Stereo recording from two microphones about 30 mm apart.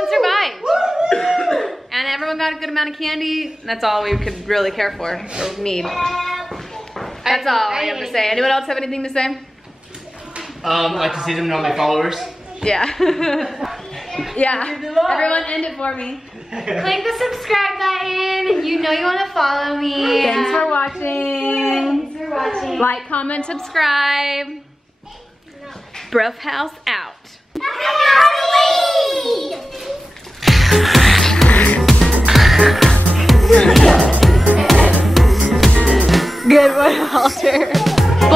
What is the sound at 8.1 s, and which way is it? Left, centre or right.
A woman's voice, centre.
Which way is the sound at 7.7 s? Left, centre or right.
Centre.